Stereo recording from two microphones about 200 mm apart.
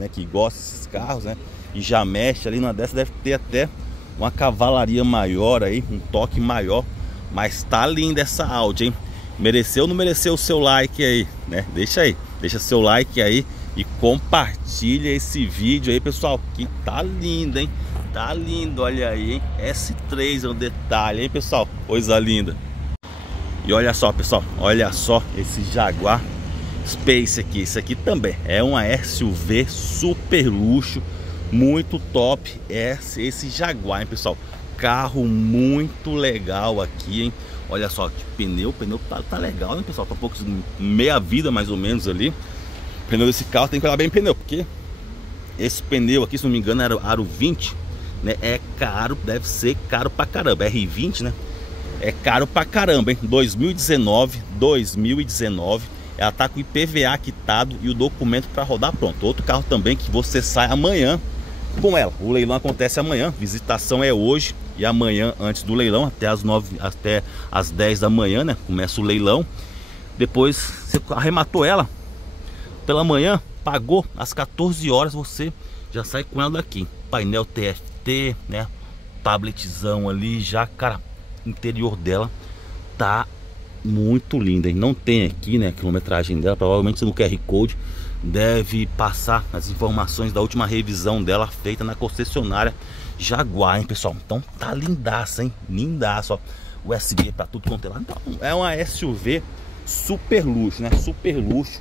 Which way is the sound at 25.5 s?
25° right (ahead or behind).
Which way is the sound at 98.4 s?
5° right (ahead or behind).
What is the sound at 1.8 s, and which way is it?
Speech, 5° left (ahead or behind).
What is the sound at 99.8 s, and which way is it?
Speech, 10° left (ahead or behind).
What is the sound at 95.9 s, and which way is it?
Speech, 15° left (ahead or behind).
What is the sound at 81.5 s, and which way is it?
Speech, 5° left (ahead or behind).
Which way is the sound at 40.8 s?
5° left (ahead or behind).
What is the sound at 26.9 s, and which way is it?
Speech, 5° right (ahead or behind).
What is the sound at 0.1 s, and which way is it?
Speech, 15° left (ahead or behind).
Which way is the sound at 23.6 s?
10° right (ahead or behind).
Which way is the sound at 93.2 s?
5° left (ahead or behind).